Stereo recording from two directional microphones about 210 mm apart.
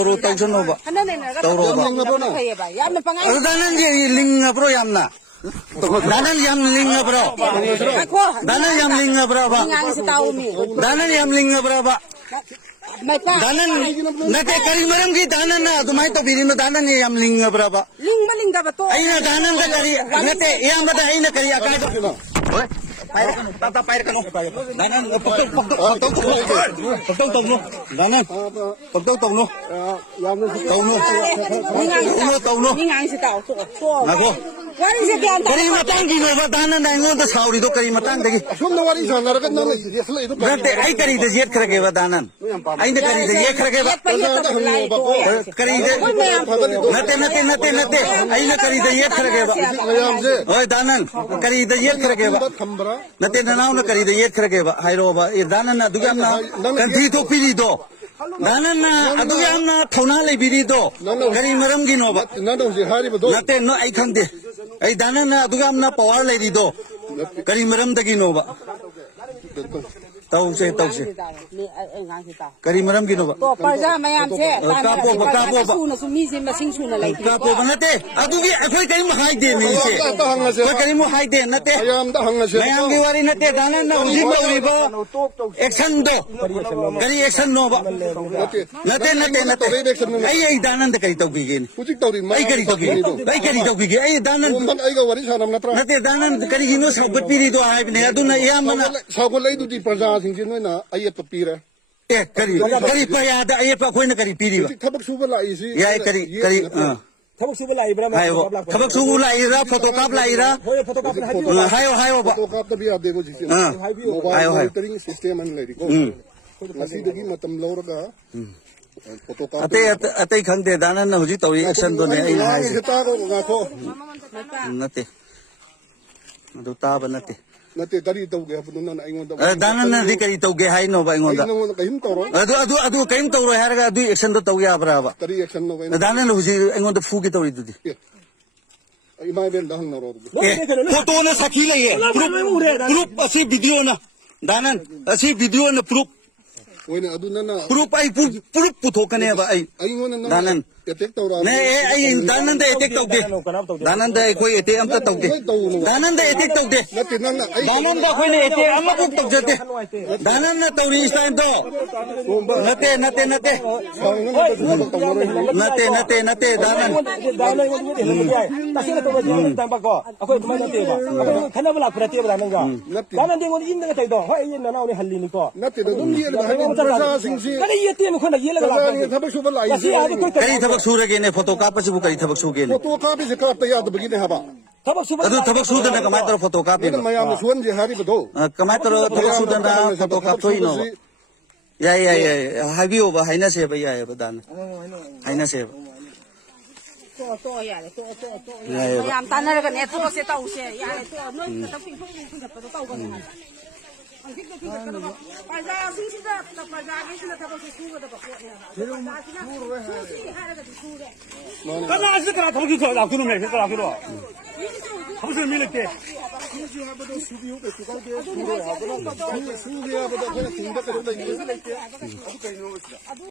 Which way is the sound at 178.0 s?
25° left (ahead or behind).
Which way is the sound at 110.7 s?
15° left (ahead or behind).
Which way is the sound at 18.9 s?
55° left (ahead or behind).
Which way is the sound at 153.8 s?
55° left (ahead or behind).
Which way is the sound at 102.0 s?
50° left (ahead or behind).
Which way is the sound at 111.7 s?
50° left (ahead or behind).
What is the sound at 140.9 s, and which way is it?
Speech, 35° left (ahead or behind).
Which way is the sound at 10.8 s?
50° left (ahead or behind).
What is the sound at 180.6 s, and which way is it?
Speech, 55° left (ahead or behind).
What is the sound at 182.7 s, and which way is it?
Chopping, 10° right (ahead or behind).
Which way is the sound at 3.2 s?
45° left (ahead or behind).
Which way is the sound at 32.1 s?
50° left (ahead or behind).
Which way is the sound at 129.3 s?
55° left (ahead or behind).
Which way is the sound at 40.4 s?
60° left (ahead or behind).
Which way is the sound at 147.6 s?
55° left (ahead or behind).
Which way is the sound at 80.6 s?
55° left (ahead or behind).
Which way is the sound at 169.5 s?
20° left (ahead or behind).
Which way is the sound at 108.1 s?
55° left (ahead or behind).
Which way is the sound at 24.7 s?
50° left (ahead or behind).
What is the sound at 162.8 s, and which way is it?
Speech, 55° left (ahead or behind).